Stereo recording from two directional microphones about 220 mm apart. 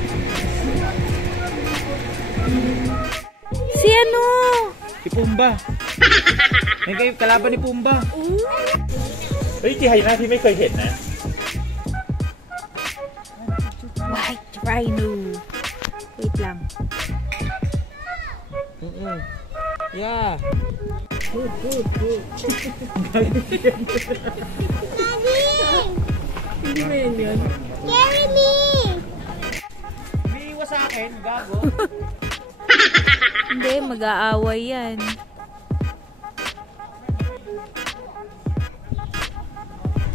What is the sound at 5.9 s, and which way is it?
Music, centre (ahead or behind).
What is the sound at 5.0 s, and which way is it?
Speech, 50° right (ahead or behind).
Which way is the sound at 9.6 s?
40° left (ahead or behind).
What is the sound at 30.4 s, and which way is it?
Music, 35° right (ahead or behind).